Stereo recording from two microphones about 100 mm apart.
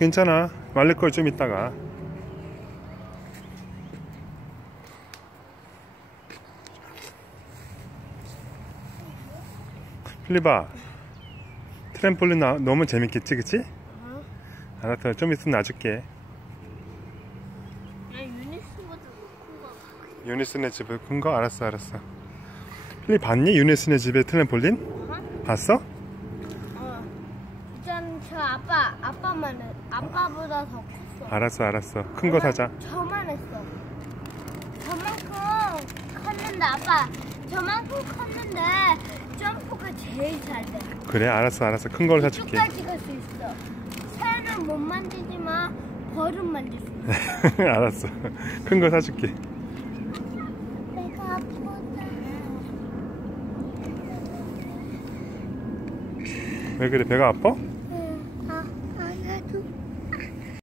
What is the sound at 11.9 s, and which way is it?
Speech, 30° left (ahead or behind).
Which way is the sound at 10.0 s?
25° left (ahead or behind).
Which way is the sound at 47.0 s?
30° left (ahead or behind).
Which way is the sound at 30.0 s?
20° left (ahead or behind).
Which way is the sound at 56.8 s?
25° left (ahead or behind).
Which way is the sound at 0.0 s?
35° left (ahead or behind).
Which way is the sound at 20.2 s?
15° left (ahead or behind).